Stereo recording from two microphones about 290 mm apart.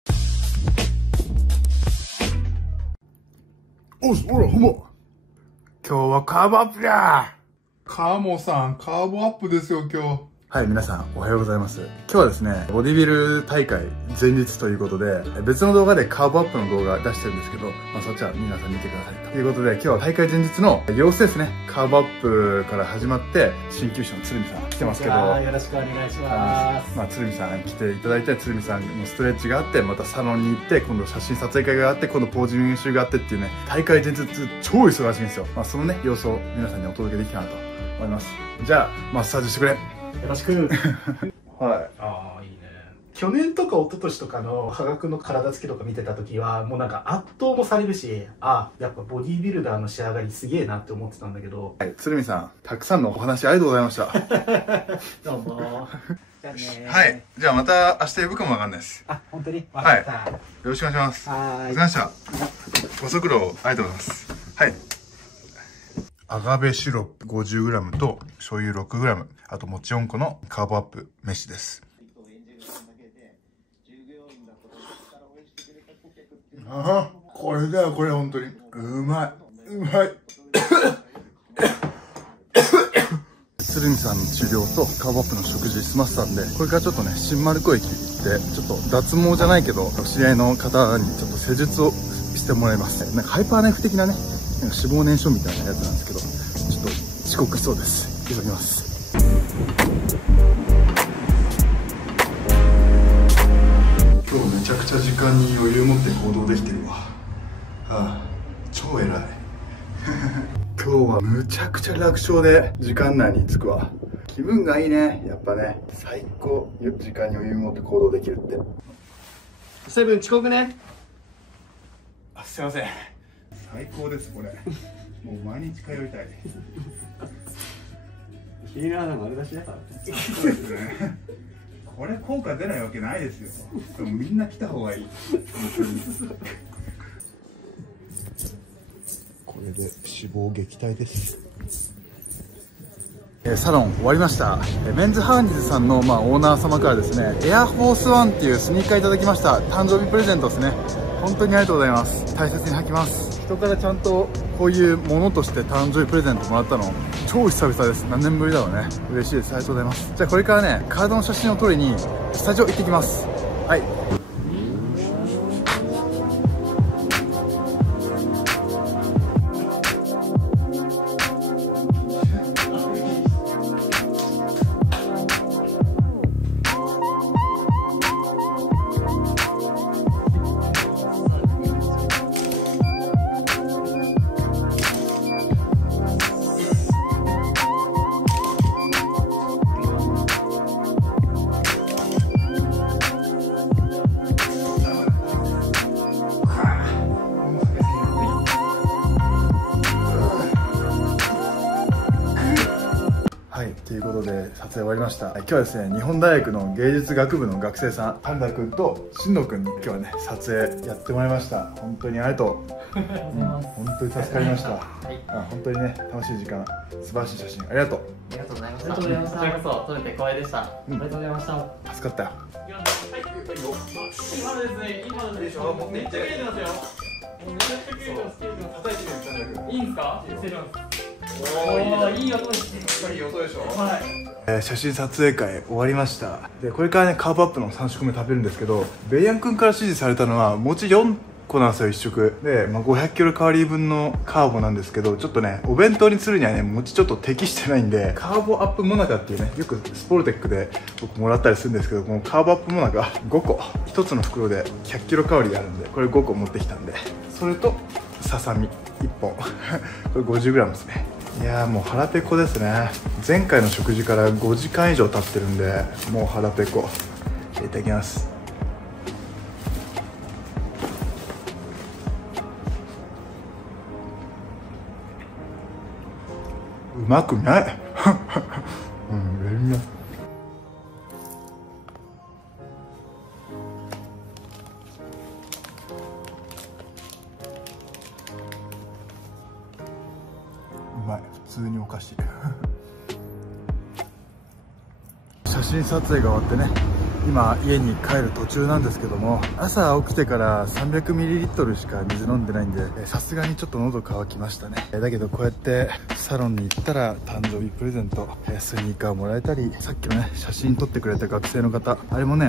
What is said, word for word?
おし、おら、ふま。今日はカーブアップだ。カーモさん、カーブアップですよ、今日。はい、皆さん、おはようございます。今日はですね、ボディビル大会前日ということで、別の動画でカーブアップの動画出してるんですけど、まあそっちは皆さん見てくださいということで、今日は大会前日の様子ですね。カーブアップから始まって、鍼灸師の鶴見さん来てますけど、よろしくお願いします。まあ鶴見さん来ていただいて、鶴見さんのストレッチがあって、またサロンに行って、今度写真撮影会があって、今度ポージング練習があってっていうね、大会前日超忙しいんですよ。まあそのね、様子を皆さんにお届けできたらなと思います。じゃあ、マッサージしてくれ。よろしく。はい。ああ、いいね。去年とか一昨年とかの羽賀の体つきとか見てた時は、もうなんか圧倒もされるし、あ、やっぱボディービルダーの仕上がりすげえなって思ってたんだけど。はい、鶴見さん、たくさんのお話ありがとうございました。どうも。じゃあね。はい。じゃあまた明日呼ぶかもわかんないです。あ、本当に？はい。よろしくお願いします。はい。お疲れ様でした。ご足労ありがとうございます。はい。アガベシロップ ごじゅうグラム と醤油 ろくグラム、あともちおんこのカーボアップ飯です。ああ、これだよ、これ本当に。うまい。うまい。鶴見さんの治療とカーボアップの食事済ませたんで、これからちょっとね、新丸子駅行って、ちょっと脱毛じゃないけど、知り合いの方にちょっと施術をしてもらいます。なんかハイパーナイフ的なね、脂肪燃焼みたいなやつなんですけど、ちょっと遅刻しそうです。いただきます。今日めちゃくちゃ時間に余裕持って行動できてるわ。はあ、超偉い。今日はむちゃくちゃ楽勝で時間内に着くわ。気分がいいね。やっぱね、最高。時間に余裕持って行動できるって。セブン遅刻ね。あ、すいません。最高です、これ。もう毎日通いたい。気にならない丸出しだから。そうですね。これ効果出ないわけないですよ。でもみんな来た方がいい。これで脂肪撃退です。サロン終わりました。メンズハーニーズさんの、まあ、オーナー様からですね、エアフォースワンっていうスニーカーいただきました。誕生日プレゼントですね。本当にありがとうございます。大切に履きます。人からちゃんとこういうものとして誕生日プレゼントもらったの超久々です。何年ぶりだろうね。嬉しいです。ありがとうございます。じゃあこれからね、体の写真を撮りにスタジオ行ってきます。はい。 ということで撮影終わりました。今日はですね、日本大学の芸術学部の学生さん、パンダ君と進藤君に今日はね、撮影やってもらいました。本当にありがとう。うん、本当に助かりました。はい、あ、本当にね、楽しい時間、素晴らしい写真ありがとう。ありがとうございました。ありがとうございました。こちらこそ撮れて光栄でした。うん、ありがとうございました。助かったよ。はい、今のですね、今のでしょ。めっちゃ切れてますよ。めちゃくちゃ切れてます。切れてます。叩いてみる。いいんですか？失礼します。おー、いい音です。いい音でしょ。はい。えー、写真撮影会終わりました。で、これからね、カーブアップのさん食目食べるんですけど、ベイヤン君から指示されたのは餅よんこなんですよ、いっ食で、まあ、ごひゃくキロカロリー分のカーボなんですけど、ちょっとね、お弁当にするにはね、餅ちょっと適してないんで、カーボアップモナカっていうね、よくスポルテックで僕もらったりするんですけど、このカーボアップモナカごこ、ひとつの袋でひゃくキロカロリーあるんで、これごこ持ってきたんで、それとささみいっぽんこれ ごじゅうグラム ですね。いやー、もう腹ペコですね。前回の食事からごじかん以上経ってるんで、もう腹ペコ。いただきます。うまくない。うん、全然。うまい。普通におかしい。写真撮影が終わってね、今家に帰る途中なんですけども、朝起きてからさんびゃくミリリットルしか水飲んでないんで、さすがにちょっと喉乾きましたね。だけどこうやってサロンに行ったら誕生日プレゼント、スニーカーもらえたり、さっきのね写真撮ってくれた学生の方、あれもね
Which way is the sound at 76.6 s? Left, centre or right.
Centre.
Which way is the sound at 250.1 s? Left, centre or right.
Centre.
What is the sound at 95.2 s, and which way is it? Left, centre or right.
Music, centre.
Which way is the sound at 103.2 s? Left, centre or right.
Centre.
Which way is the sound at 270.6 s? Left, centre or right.
Centre.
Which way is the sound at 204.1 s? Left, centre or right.
Centre.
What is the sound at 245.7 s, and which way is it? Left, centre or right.
Speech, centre.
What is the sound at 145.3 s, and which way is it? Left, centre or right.
Speech, centre.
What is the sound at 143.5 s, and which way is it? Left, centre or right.
Speech, centre.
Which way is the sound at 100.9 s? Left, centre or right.
Centre.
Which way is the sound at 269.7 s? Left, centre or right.
Centre.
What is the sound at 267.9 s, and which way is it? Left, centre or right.
Music, centre.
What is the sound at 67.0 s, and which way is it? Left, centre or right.
Speech, centre.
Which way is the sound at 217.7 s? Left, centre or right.
Centre.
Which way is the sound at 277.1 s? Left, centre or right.
Centre.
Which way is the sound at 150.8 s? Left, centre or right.
Centre.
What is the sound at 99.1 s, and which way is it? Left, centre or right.
Vehicle, centre.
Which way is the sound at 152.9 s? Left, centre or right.
Centre.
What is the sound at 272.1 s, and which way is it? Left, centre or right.
Music, centre.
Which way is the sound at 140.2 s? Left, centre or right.
Right.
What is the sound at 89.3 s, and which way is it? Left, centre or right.
Speech, centre.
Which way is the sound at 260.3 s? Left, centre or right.
Centre.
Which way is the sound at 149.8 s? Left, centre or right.
Centre.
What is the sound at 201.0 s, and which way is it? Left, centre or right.
Music, centre.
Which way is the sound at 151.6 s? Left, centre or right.
Centre.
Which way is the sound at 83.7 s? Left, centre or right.
Centre.